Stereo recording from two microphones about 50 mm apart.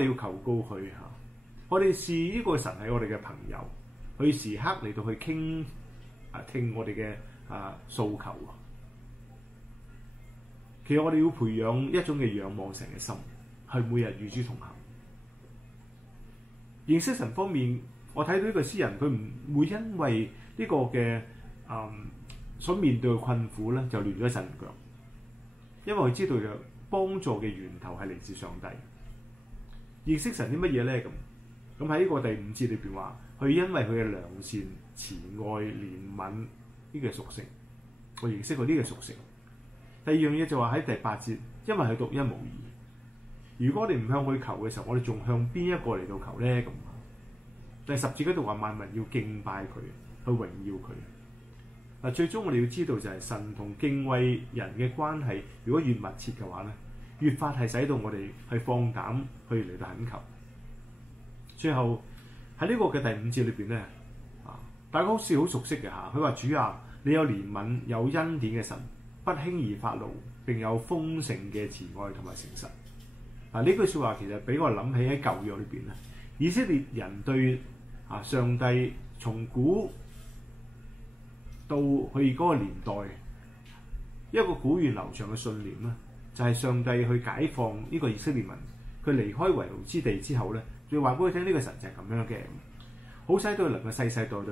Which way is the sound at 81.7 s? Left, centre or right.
Right.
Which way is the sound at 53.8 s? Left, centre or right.
Right.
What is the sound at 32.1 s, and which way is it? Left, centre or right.
Speech, right.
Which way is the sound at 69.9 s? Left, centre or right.
Centre.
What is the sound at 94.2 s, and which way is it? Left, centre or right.
Speech, centre.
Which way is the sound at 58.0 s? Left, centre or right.
Centre.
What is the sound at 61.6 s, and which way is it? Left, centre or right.
Speech, right.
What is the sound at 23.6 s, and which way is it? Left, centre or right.
Speech, right.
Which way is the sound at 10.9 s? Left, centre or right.
Right.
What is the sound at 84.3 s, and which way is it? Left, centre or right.
A man's voice, right.